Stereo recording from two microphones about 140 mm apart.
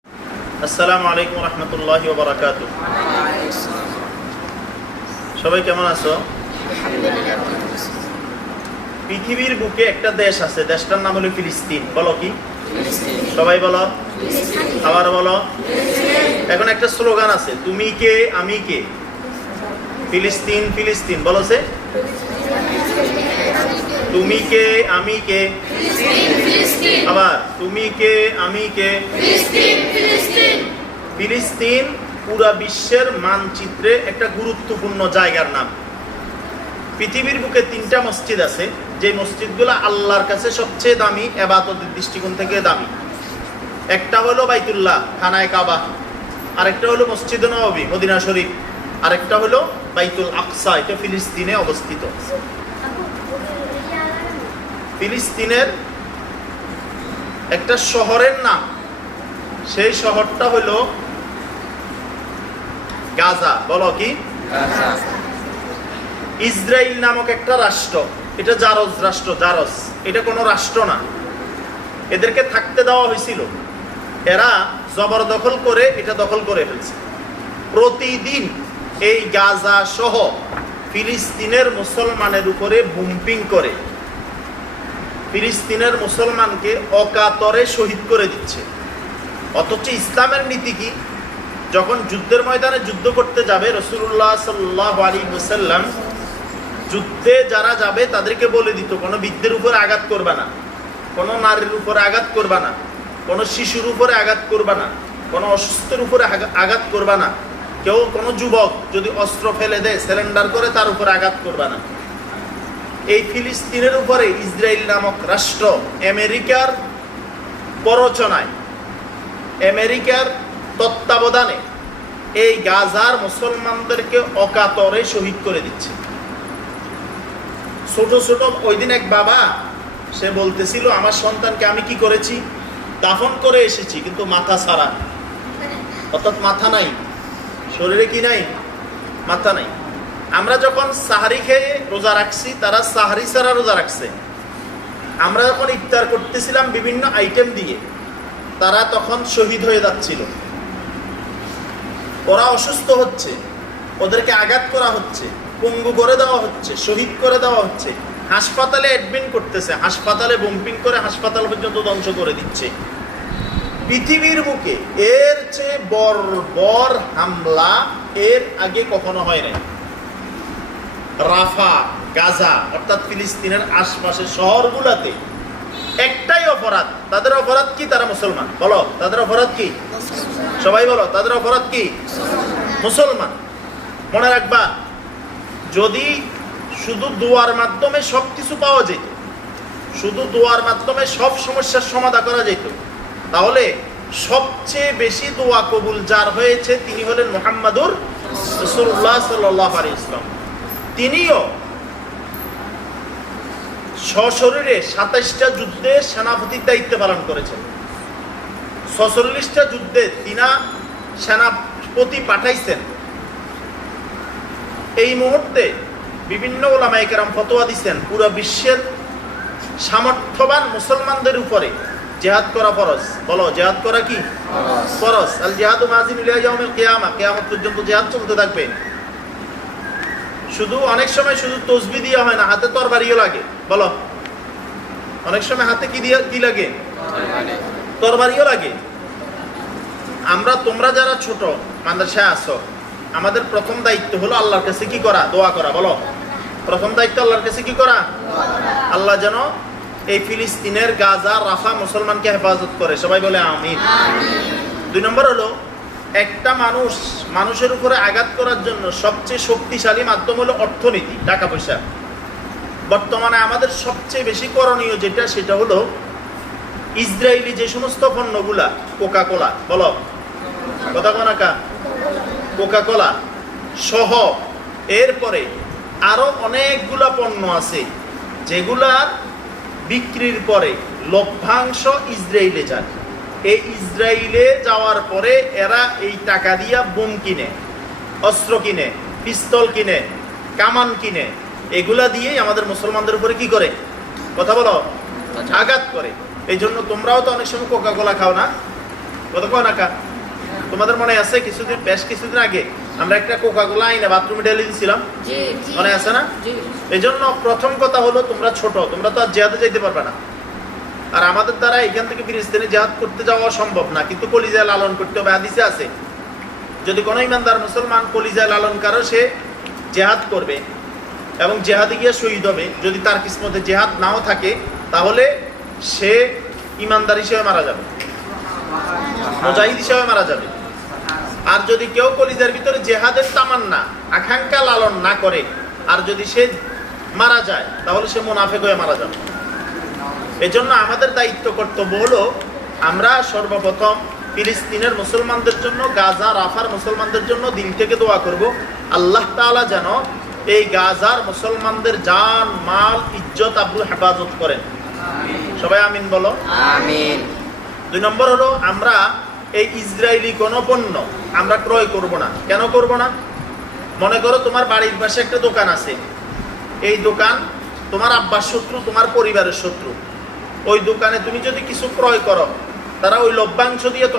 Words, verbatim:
আসসালামু আলাইকুম ওয়া রাহমাতুল্লাহি ওয়া বারাকাতুহু। সবাই কেমন আছো? পৃথিবীর বুকে একটা দেশ আছে, দেশটার নাম হলো ফিলিস্তিন। বলো কি? সবাই বলো, আবার বলো। এখন একটা স্লোগান আছে, তুমি কে আমি কে, ফিলিস্তিন ফিলিস্তিন। বলো সে, তুমি কে আমি কে, আবার তুমি কে আমি কে। ফিলিস্তিন পুরা বিশ্বের মানচিত্রে একটা গুরুত্বপূর্ণ জায়গার নাম। পৃথিবীর বুকে তিনটা মসজিদ আছে, যে মসজিদগুলো আল্লাহর কাছে সবচেয়ে দামি, ইবাদতের দৃষ্টিকোণ থেকে দামি। একটা হলো বাইতুল্লাহ, খানায়ে কাবা, আরেকটা হলো মসজিদে নববী মদিনা শরীফ, আরেকটা হলো বাইতুল আকসা, এটা ফিলিস্তিনে অবস্থিত। ফিলিস্তিনের একটা শহরের নাম, সেই শহরটা হলো গাজা। বলো কি? ইসরায়েল নামক একটা রাষ্ট্র, এটা জারজ রাষ্ট্র। জারজ এটা কোনো রাষ্ট্র না, এদেরকে থাকতে দেওয়া হয়েছিল, এরা জবরদখল করে এটা দখল করে ফেলছে। প্রতিদিন এই গাজা সহ ফিলিস্তিনের মুসলমানের উপরে বুম্পিং করে ফিলিস্তিনের মুসলমানকে অকাতরে শহীদ করে দিচ্ছে। অথচ ইসলামের নীতি কি? যখন যুদ্ধের ময়দানে যুদ্ধ করতে যাবে রাসূলুল্লাহ সাল্লাল্লাহু আলাইহি ওয়াসাল্লাম যুদ্ধে যারা যাবে তাদেরকে বলে দিত, কোনো বৃদ্ধের উপরে আঘাত করবে না, কোনো নারীর উপরে আঘাত করবে না, কোনো শিশুর উপরে আঘাত করবে না, কোনো অসুস্থের উপরে আঘাত করবে না, কেউ কোনো যুবক যদি অস্ত্র ফেলে দেয় সিলিন্ডার করে তার উপরে আঘাত করবে না। এই ফিলিস্তিনের উপরে ইসরায়েল নামক রাষ্ট্র আমেরিকার প্ররোচনায়, আমেরিকার তত্ত্বাবধানে এই গাজার মুসলমানদেরকে অকাতরে শহীদ করে দিচ্ছে। ছোট ছোট, ওই দিন এক বাবা সে বলতেছিল, আমার সন্তানকে আমি কি করেছি, দাফন করে এসেছি, কিন্তু মাথা ছাড়া, অর্থাৎ মাথা নাই, শরীরে কি নাই, মাথা নাই। আমরা যখন সাহারি খেয়ে রোজা রাখছি, তারা সাহারি ছাড়া রোজা রাখছে। আমরা যখন ইফতার করতেছিলাম বিভিন্ন আইটেম দিয়ে, তারা তখন শহীদ হয়ে যাচ্ছিল। ওরা অসুস্থ হচ্ছে, ওদেরকে আঘাত করা হচ্ছে, পঙ্গু করে দেওয়া হচ্ছে, শহীদ করে দেওয়া হচ্ছে, হাসপাতালে অ্যাডমিট করতেছে, হাসপাতালে বম্পিং করে হাসপাতাল পর্যন্ত ধ্বংস করে দিচ্ছে। পৃথিবীর বুকে এর চেয়ে বর্বর হামলা এর আগে কখনো হয় নাই। রাফা, গাজা অর্থাৎ ফিলিস্তিনের আশপাশের শহরগুলোতে একটাই অপরাধ, তাদের অপরাধ কি? তারা মুসলমান। বলো, তাদের অপরাধ কি? সবাই বলো, তাদের অপরাধ কি? মুসলমান। মনে রাখবা, যদি শুধু দোয়ার মাধ্যমে সবকিছু পাওয়া যেত, শুধু দোয়ার মাধ্যমে সব সমস্যার সমাধান করা যেত, তাহলে সবচেয়ে বেশি দোয়া কবুল যার হয়েছে তিনি হলেন মুহাম্মাদুর রাসূলুল্লাহ সাল্লাল্লাহু আলাইহি ওয়াসাল্লাম। তিনিও সশরীরে সাতাইশটা যুদ্ধে সেনাপতির দায়িত্ব পালন করেছেন। ছচল্লিশটা যুদ্ধে তিনা সেনাপতি পাঠাইছেন। এই মুহূর্তে বিভিন্ন উলামায়ে কেরাম ফতোয়া দিচ্ছেন পুরো বিশ্বের সামর্থ্যবান মুসলমানদের উপরে জিহাদ করা ফরজ। বলো, জিহাদ করা কি ফরজ? আল জিহাদু মাযিন ইলা ইয়াউমিল কিয়ামা, কিয়ামত পর্যন্ত জিহাদ চলতে থাকবে। শুধু অনেক সময় শুধু তাসবিহ দিয়া হয় না, হাতে তরবারিও লাগে। বলো, অনেক সময় হাতে কি দিয়া কি লাগে? তরবারিও লাগে। আমরা তোমরা যারা ছোট মাদ্রাসায় আছো, আমাদের প্রথম দায়িত্ব হলো আল্লাহর কাছে কি করা? দোয়া করা। বলো, প্রথম দায়িত্ব আল্লাহর কাছে কি করা? আল্লাহ যেন এই ফিলিস্তিনের গাজা রাফা মুসলমানকে হেফাজত করে। সবাই বলে আমিন। দুই নম্বর হলো একটা মানুষ মানুষের উপরে আঘাত করার জন্য সবচেয়ে শক্তিশালী মাধ্যম হলো অর্থনীতি, টাকা পয়সা। বর্তমানে আমাদের সবচেয়ে বেশি করণীয় যেটা, সেটা হলো ইসরায়েলি যে সমস্ত পণ্যগুলা, কোকা কোলা, বলো কথা কোনাকা কোকা কোলা সহ এরপরে আরো অনেকগুলা পণ্য আছে যেগুলার বিক্রির পরে লভ্যাংশ ইসরায়েলে যায়। এই ইসরায়েলে যাওয়ার পরে এরা এই টাকা দিয়া বোম কিনে, অস্ত্র কিনে, পিস্তল কিনে, কামান কিনে, এগুলা দিয়েই আমাদের মুসলমানদের উপরে কি করে? কথা বলো, আঘাত করে। এই জন্য তোমরাও তো অনেক সময় কোকা কোলা খাও না? কথা কো না কা? তোমাদের মনে আছে কিছুদিন বেশ কিছুদিন আগে আমরা একটা কোকা কোলা আইনে বাথরুমে ঢেলে দিয়েছিলাম, মনে আছে না? এই জন্য প্রথম কথা হলো তোমরা ছোট, তোমরা তো আর জিহাদে যাইতে পারবে না। আর আমাদের দ্বারা এখান থেকে ফিলিস্তিনে জিহাদ করতে যাওয়া সম্ভব না, কিন্তু কলিজায় লালন করতে হবে। হাদিসে আছে যদি কোনো ইমানদার মুসলমান কলিজায় লালন করে সে জিহাদ করবে এবং জিহাদে গিয়ে শহীদ হবে। যদি তার কিসমতে জিহাদ নাও থাকে তাহলে সে ইমানদার হিসেবে মারা যাবে, মুজাহিদ হিসেবে মারা যাবে। আর যদি কেউ কলিজার ভিতরে জিহাদের তামান্না আকাঙ্ক্ষা লালন না করে আর যদি সে মারা যায় তাহলে সে মুনাফিক হয়ে মারা যাবে। এই জন্য আমাদের দায়িত্ব কর্তব্য হলো আমরা সর্বপ্রথম ফিলিস্তিনের মুসলমানদের জন্য, গাজা রাফার মুসলমানদের জন্য দিল থেকে দোয়া করব আল্লাহ তাআলা যেন এই গাজার মুসলমানদের জান মাল ইজ্জত আবরু হেফাজত করেন। সবাই আমিন বলো। আমিন। দুই নম্বর হলো আমরা এই ইসরায়েলি কোনো পণ্য আমরা ক্রয় করব না। কেন করব না? মনে করো তোমার বাড়ির পাশে একটা দোকান আছে, এই দোকান তোমার আব্বার শত্রু, তোমার পরিবারের শত্রু। ওই দোকানে তুমি যদি কিছু ক্রয় করো, তারা ওই লভ্যাংশ দিয়ে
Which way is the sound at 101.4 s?
5° right (ahead or behind).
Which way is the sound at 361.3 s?
5° right (ahead or behind).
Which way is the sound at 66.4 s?
5° right (ahead or behind).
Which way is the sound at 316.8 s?
5° right (ahead or behind).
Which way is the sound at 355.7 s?
5° right (ahead or behind).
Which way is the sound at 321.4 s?
5° right (ahead or behind).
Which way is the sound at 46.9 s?
5° right (ahead or behind).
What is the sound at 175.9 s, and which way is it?
A man's voice, centre (ahead or behind).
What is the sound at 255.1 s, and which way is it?
Speech, centre (ahead or behind).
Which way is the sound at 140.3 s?
10° right (ahead or behind).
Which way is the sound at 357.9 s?
Centre (ahead or behind).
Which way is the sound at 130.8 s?
90° right.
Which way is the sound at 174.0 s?
70° right (ahead or behind).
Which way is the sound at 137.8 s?
25° right (ahead or behind).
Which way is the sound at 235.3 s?
Centre (ahead or behind).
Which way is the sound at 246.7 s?
5° right (ahead or behind).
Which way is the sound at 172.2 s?
90° right.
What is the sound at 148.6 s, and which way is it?
A man's voice, 30° left (ahead or behind).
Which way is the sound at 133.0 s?
70° right (ahead or behind).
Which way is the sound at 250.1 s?
Centre (ahead or behind).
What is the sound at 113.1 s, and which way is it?
A man's voice, centre (ahead or behind).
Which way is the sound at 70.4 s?
Centre (ahead or behind).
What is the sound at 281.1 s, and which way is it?
A man's voice, 5° right (ahead or behind).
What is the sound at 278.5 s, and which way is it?
Speech, 5° right (ahead or behind).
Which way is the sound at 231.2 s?
5° right (ahead or behind).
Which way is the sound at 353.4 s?
5° right (ahead or behind).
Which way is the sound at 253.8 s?
45° right (ahead or behind).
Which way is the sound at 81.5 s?
5° right (ahead or behind).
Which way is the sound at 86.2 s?
5° right (ahead or behind).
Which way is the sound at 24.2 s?
Centre (ahead or behind).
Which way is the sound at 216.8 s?
5° right (ahead or behind).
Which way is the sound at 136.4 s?
40° right (ahead or behind).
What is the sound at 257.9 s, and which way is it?
Speech, centre (ahead or behind).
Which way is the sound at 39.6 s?
5° right (ahead or behind).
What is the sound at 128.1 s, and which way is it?
Speech, 90° right.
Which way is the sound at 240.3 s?
5° right (ahead or behind).